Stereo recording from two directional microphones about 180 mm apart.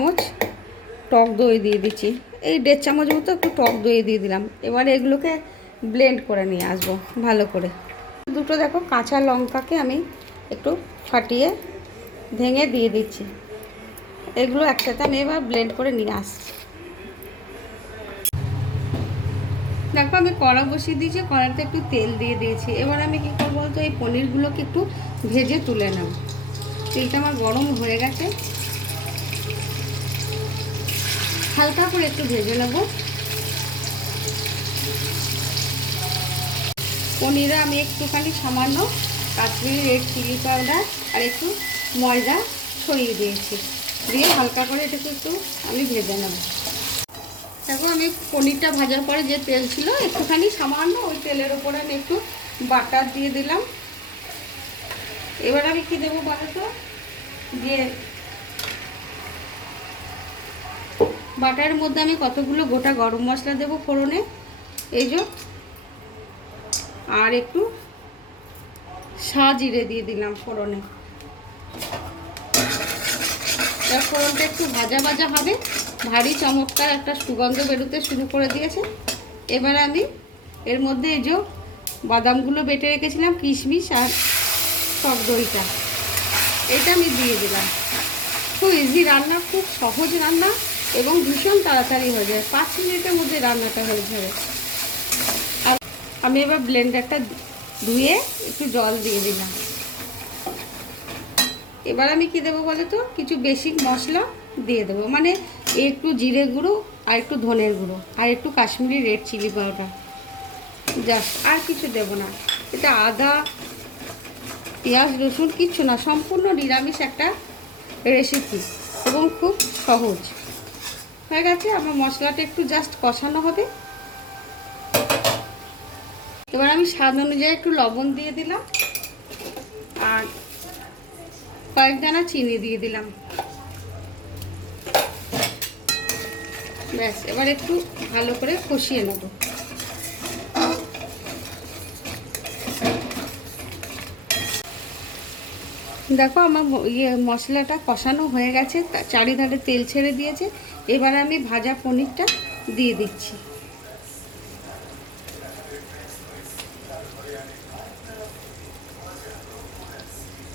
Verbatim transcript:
চামচ টক দই দিয়ে দিচ্ছি, এই দেড় চামচ মতো একটু টক দই দিয়ে দিলাম। এবারে এগুলোকে ব্লেন্ড করে নিয়ে আসবো ভালো করে। দুটো দেখো কাঁচা লঙ্কাকে আমি একটু ফাটিয়ে ভেঙে দিয়ে দিচ্ছি। এগুলো একসাথে আমি এবার ব্লেন্ড করে নিয়ে আসছি। দেখো আমি কড়া বসিয়ে দিয়েছি, কড়াতে একটু তেল দিয়ে দিয়েছি। এবার আমি কী করবো বলতো, এই পনিরগুলোকে একটু ভেজে তুলে নেব। তেলটা আমার গরম হয়ে গেছে, হালকা করে একটু ভেজে নেব। পনিরে আমি একটুখানি সামান্য কাশ্মীরি রেড চিলি পাউডার আর একটু ময়দা ছড়িয়ে দিয়েছি, দিয়ে হালকা করে এটাকে একটু আমি ভেজে নেব। দেখো আমি পনিরটা ভাজার পরে যে তেল ছিল একটুখানি সামান্য ওই তেলের ওপরে আমি একটু বাটার দিয়ে দিলাম। এবার আমি কি দেবো বলো তো, যে বাটারের মধ্যে আমি কতগুলো গোটা গরম মশলা দেবো ফোড়নে, এই যে, আর একটু সাজিরে দিয়ে দিলাম ফোড়নে। ফোড়নটা একটু ভাজা ভাজা হবে, ভারী চমৎকার একটা সুগন্ধ বেরোতে শুরু করে দিয়েছে। এবার আমি এর মধ্যে এই যে বাদামগুলো বেটে রেখেছিলাম, কিশমিশ আর টক দইটা, এটা আমি দিয়ে দিলাম। খুব ইজি রান্না, খুব সহজ রান্না এবং ভীষণ তাড়াতাড়ি হয়ে যায়, পাঁচ মিনিটের মধ্যে রান্নাটা হয়ে যাবে। আর আমি এবার ব্লেন্ডারটা ধুয়ে একটু জল দিয়ে দিলাম। এবার আমি কি দেবো বলো তো, কিছু বেসিক মশলা দিয়ে দেবো, মানে একটু জিরে গুঁড়ো আর একটু ধনের গুঁড়ো আর একটু Kashmiri red chilli powder, just, আর কিছু দেবো না। এটা আদা পেঁয়াজ রসুন কিচ্ছু না, সম্পূর্ণ নিরামিষ একটা রেসিপি এবং খুব সহজ। হয়ে গেছে, আমার মশলাটা একটু জাস্ট কষানো হবে। এবার আমি স্বাদ অনুযায়ী একটু লবণ দিয়ে দিলাম আর কয়েক দানা চিনি দিয়ে দিলাম। ব্যাস, এবার একটু ভালো করে কষিয়ে নেব। দেখো আমার ইয়ে মশলাটা কষানো হয়ে গেছে, চারিধারে তেল ছেড়ে দিয়েছে। এবার আমি ভাজা পনিরটা দিয়ে দিচ্ছি।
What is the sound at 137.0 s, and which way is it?
Speech, 50° left (ahead or behind).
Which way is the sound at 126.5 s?
50° left (ahead or behind).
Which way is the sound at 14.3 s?
30° left (ahead or behind).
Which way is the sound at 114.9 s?
45° left (ahead or behind).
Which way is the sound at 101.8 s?
55° left (ahead or behind).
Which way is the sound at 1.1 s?
60° left (ahead or behind).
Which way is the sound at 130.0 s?
50° left (ahead or behind).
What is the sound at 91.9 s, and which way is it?
A woman's voice, 50° left (ahead or behind).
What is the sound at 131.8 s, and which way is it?
Speech, 50° left (ahead or behind).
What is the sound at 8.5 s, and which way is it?
A woman's voice, 20° left (ahead or behind).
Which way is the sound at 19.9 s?
60° left (ahead or behind).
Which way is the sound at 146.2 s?
60° left (ahead or behind).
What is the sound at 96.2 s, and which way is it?
A woman's voice, 45° left (ahead or behind).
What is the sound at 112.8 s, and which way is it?
A woman's voice, 55° left (ahead or behind).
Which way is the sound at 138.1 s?
50° left (ahead or behind).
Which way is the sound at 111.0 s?
45° left (ahead or behind).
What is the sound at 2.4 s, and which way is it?
A woman's voice, 50° left (ahead or behind).